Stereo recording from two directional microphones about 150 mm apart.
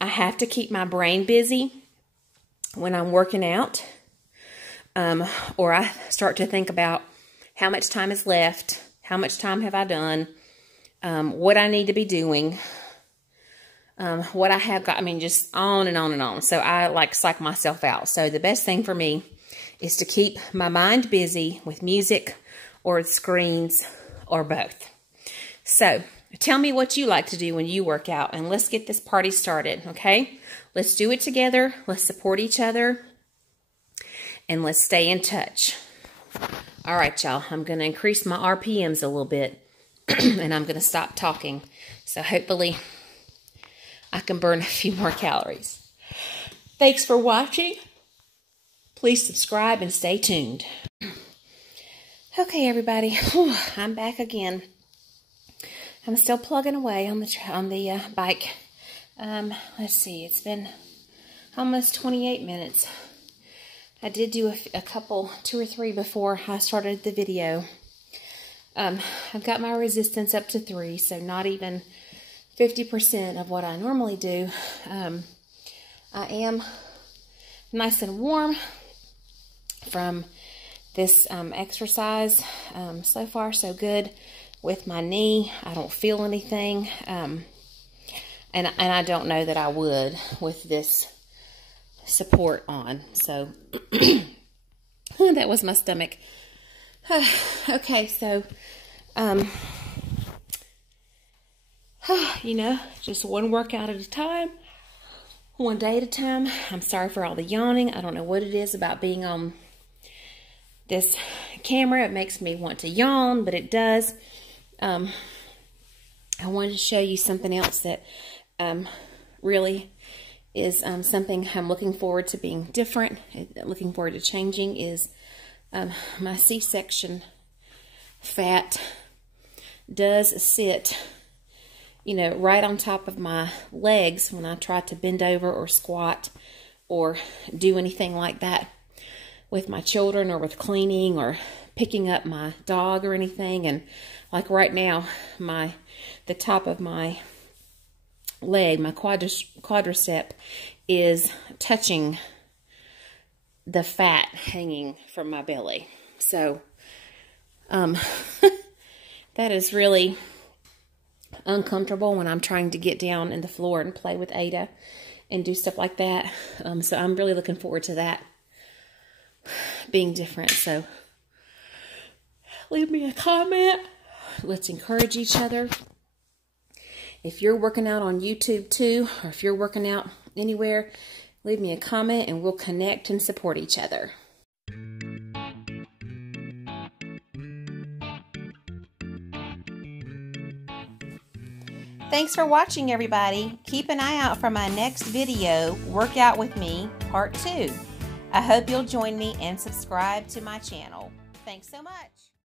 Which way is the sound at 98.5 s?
20° right (ahead or behind).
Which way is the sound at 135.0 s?
40° right (ahead or behind).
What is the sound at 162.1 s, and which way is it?
Speech, 60° right (ahead or behind).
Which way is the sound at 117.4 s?
40° right (ahead or behind).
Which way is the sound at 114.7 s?
35° right (ahead or behind).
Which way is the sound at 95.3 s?
75° right (ahead or behind).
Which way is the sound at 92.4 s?
65° right (ahead or behind).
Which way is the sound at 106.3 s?
10° right (ahead or behind).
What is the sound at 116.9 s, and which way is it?
Speech, 50° right (ahead or behind).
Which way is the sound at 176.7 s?
20° right (ahead or behind).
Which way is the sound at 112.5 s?
30° right (ahead or behind).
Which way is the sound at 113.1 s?
10° right (ahead or behind).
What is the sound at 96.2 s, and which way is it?
A woman's voice, 35° right (ahead or behind).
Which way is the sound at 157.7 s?
60° right (ahead or behind).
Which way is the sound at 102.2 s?
5° right (ahead or behind).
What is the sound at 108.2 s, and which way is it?
Speech, 30° right (ahead or behind).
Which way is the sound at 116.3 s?
25° right (ahead or behind).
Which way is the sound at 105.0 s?
25° right (ahead or behind).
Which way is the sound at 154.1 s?
65° right (ahead or behind).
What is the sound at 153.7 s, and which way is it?
Speech, 40° right (ahead or behind).